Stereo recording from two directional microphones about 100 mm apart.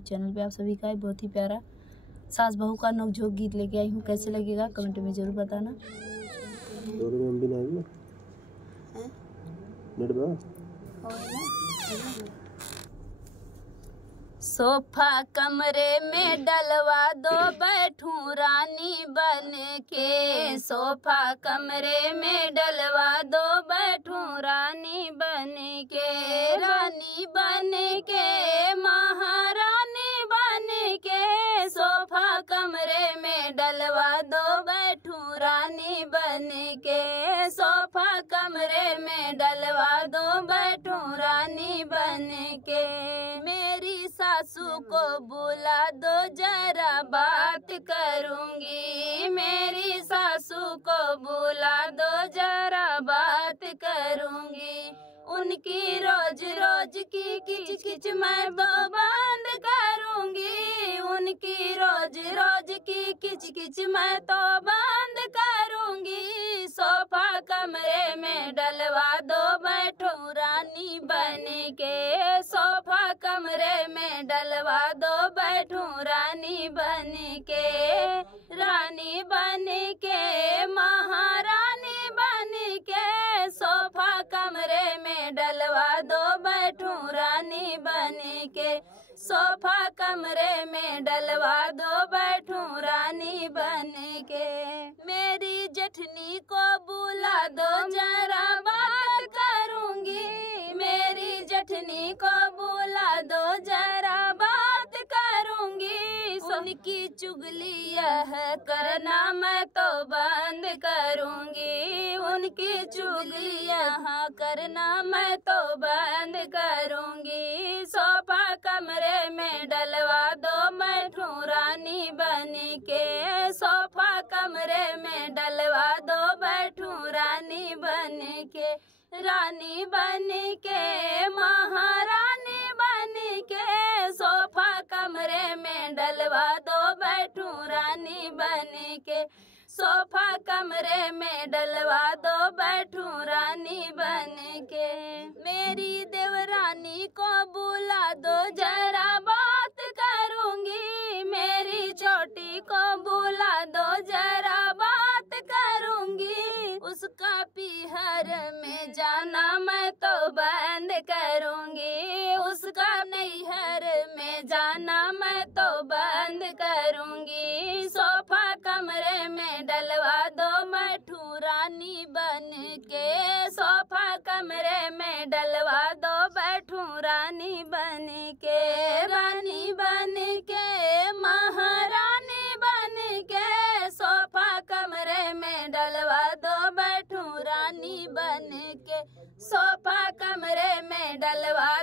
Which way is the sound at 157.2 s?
40° left (ahead or behind).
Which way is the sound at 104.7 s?
45° left (ahead or behind).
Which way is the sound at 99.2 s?
10° right (ahead or behind).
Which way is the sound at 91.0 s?
20° right (ahead or behind).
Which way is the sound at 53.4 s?
40° left (ahead or behind).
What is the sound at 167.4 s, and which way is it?
Music, 15° right (ahead or behind).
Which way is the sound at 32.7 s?
40° left (ahead or behind).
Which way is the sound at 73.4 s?
40° left (ahead or behind).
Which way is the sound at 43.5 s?
40° left (ahead or behind).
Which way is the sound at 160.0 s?
15° right (ahead or behind).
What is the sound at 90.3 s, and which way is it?
Music, 40° left (ahead or behind).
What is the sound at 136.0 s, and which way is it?
Music, 20° right (ahead or behind).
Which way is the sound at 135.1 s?
45° left (ahead or behind).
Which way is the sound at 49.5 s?
45° left (ahead or behind).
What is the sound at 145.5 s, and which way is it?
Child singing, 40° left (ahead or behind).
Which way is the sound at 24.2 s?
15° right (ahead or behind).